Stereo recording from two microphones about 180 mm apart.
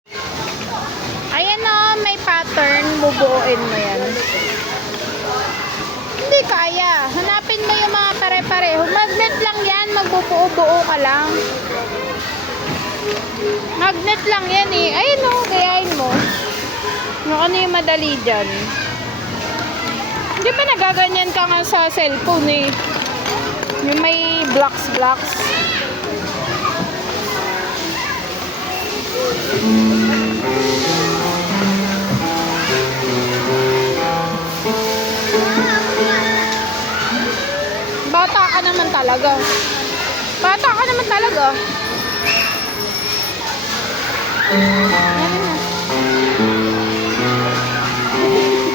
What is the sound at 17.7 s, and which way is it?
Speech, 35° right (ahead or behind).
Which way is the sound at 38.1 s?
20° right (ahead or behind).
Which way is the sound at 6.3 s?
15° right (ahead or behind).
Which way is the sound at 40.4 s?
10° right (ahead or behind).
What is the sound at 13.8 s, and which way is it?
Speech, 5° left (ahead or behind).